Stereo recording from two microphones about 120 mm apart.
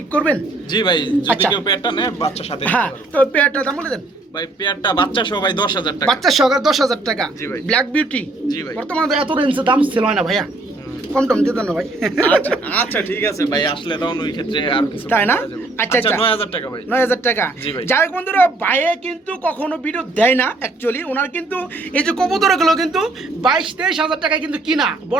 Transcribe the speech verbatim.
করবেন? জি ভাই, যদি কেউ পেয়ারটা নেয় বাচ্চার সাথে। হ্যাঁ, তো পেয়ারটার দাম বলে দেন ভাই। পেয়ারটা বাচ্চা সহ ভাই দশ হাজার টাকা। বাচ্চা সহ দশ হাজার টাকা। জি ভাই। Black beauty. জি ভাই। বর্তমানে এত রেঞ্জে দাম ছিল না ভাইয়া, কম টম দিয়ে দেন না ভাই। আচ্ছা আচ্ছা ঠিক আছে ভাই, আসলে তখন ওই ক্ষেত্রে আর কিছু তাই না। আচ্ছা আচ্ছা নয় হাজার টাকা ভাই। নয় হাজার টাকা। যাই হোক বন্ধুরা, ভাইয়ে কিন্তু কখনো ভিডিও দেয় না অ্যাকচুয়ালি, ওনার কিন্তু এই যে কবুতরগুলো কিন্তু বাইশ তেইশ হাজার টাকায় কিন্তু কিনা।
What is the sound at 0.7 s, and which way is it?
Speech, 40° left (ahead or behind).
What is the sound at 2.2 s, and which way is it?
Speech, 50° left (ahead or behind).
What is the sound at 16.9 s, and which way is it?
Speech, 20° left (ahead or behind).